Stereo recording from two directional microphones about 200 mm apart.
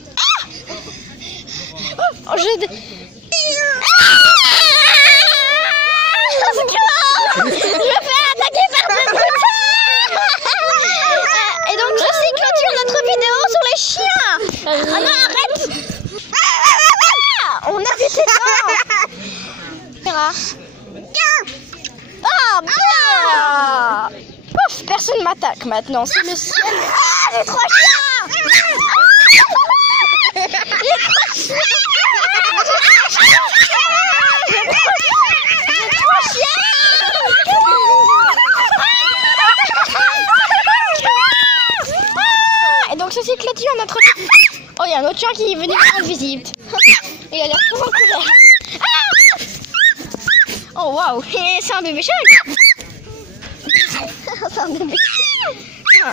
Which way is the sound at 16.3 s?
25° right (ahead or behind).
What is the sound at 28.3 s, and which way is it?
Dog, 25° right (ahead or behind).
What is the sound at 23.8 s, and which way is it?
Speech, 5° left (ahead or behind).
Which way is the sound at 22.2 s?
Centre (ahead or behind).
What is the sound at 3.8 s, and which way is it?
Wail, 5° left (ahead or behind).